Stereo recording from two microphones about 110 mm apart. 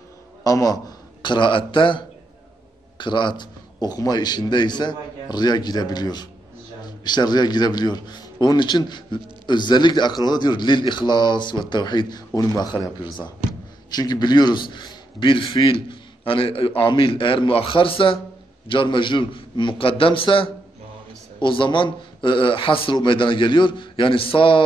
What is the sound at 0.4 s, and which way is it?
A man's voice, 35° left (ahead or behind).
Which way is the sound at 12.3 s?
40° left (ahead or behind).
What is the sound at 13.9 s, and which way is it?
A man's voice, 40° left (ahead or behind).